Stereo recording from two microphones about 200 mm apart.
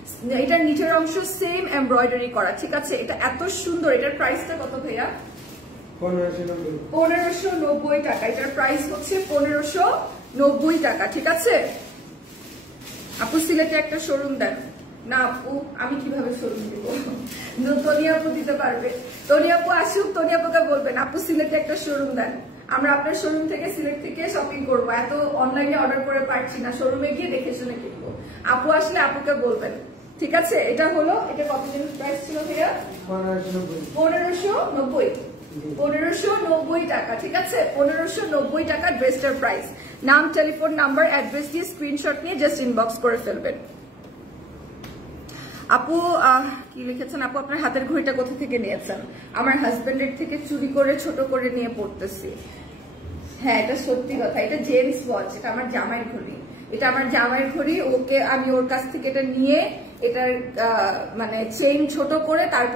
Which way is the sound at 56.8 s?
10° right (ahead or behind).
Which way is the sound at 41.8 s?
15° right (ahead or behind).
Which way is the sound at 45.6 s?
10° right (ahead or behind).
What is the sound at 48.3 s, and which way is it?
A woman's voice, 10° right (ahead or behind).